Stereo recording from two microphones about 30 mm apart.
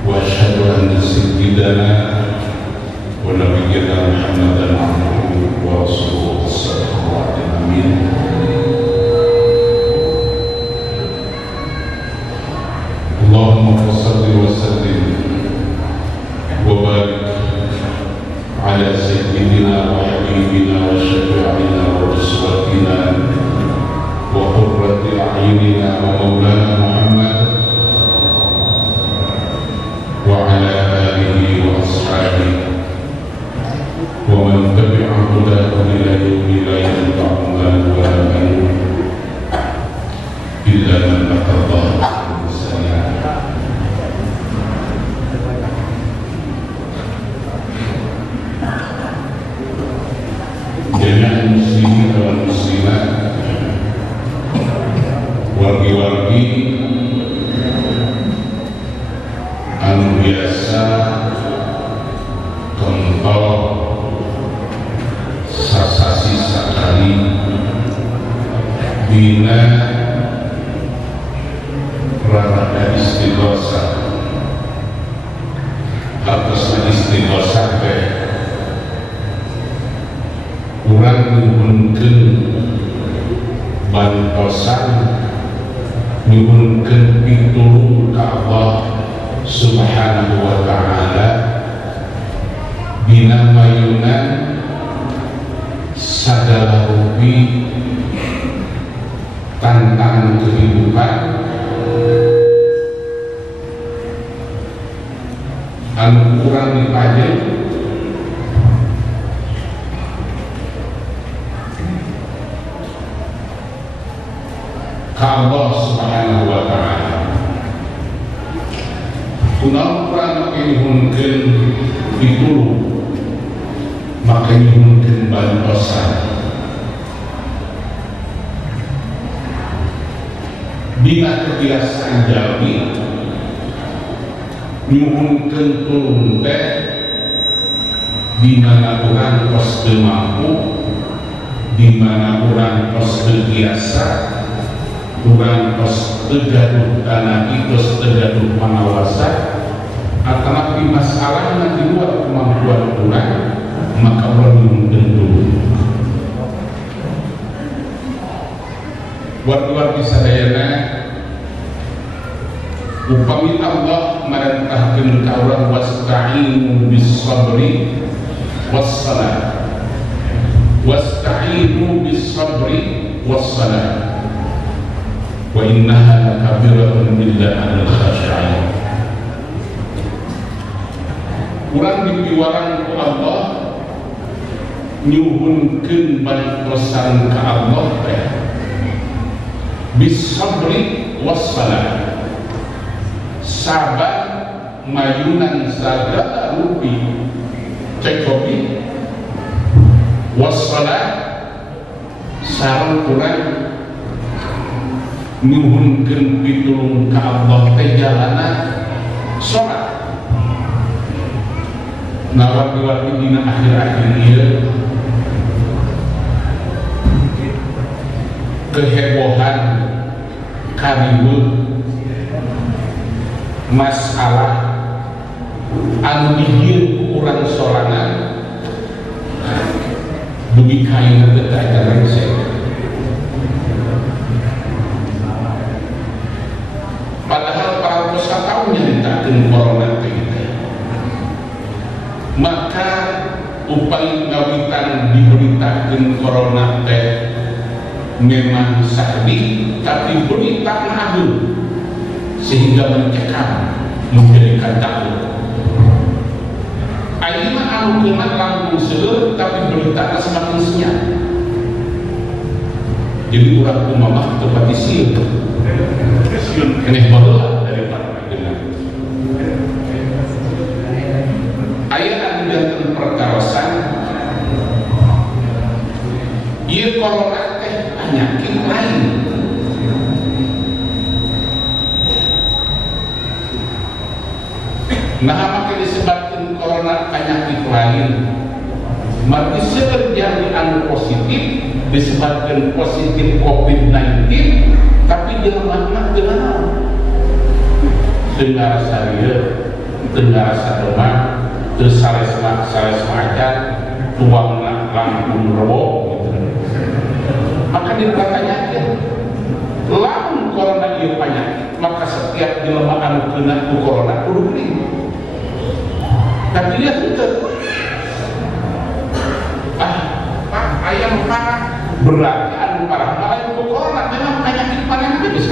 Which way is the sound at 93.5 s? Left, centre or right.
Centre.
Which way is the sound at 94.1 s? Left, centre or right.
Centre.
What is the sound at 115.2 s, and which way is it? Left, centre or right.
Mantra, left.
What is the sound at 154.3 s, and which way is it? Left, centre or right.
Speech, centre.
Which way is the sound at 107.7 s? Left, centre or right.
Centre.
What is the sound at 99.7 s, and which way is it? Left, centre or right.
Music, centre.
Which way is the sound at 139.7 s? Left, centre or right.
Left.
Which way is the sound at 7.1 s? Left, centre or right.
Centre.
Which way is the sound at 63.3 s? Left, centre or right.
Centre.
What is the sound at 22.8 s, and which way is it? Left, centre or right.
Music, centre.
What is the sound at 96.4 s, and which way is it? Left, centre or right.
Mantra, centre.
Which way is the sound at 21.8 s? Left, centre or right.
Centre.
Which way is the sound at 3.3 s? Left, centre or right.
Centre.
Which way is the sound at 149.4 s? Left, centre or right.
Centre.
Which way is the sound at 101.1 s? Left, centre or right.
Centre.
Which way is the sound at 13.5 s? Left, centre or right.
Centre.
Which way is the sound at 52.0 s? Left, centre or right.
Centre.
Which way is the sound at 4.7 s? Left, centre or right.
Centre.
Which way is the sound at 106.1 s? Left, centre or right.
Centre.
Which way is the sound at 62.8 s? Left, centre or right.
Centre.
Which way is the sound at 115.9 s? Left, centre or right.
Centre.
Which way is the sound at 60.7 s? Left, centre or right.
Centre.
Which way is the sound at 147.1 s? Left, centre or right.
Centre.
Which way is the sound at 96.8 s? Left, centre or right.
Centre.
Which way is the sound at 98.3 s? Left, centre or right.
Centre.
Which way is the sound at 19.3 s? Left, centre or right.
Centre.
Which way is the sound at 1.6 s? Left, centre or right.
Centre.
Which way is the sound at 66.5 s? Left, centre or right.
Centre.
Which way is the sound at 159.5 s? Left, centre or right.
Left.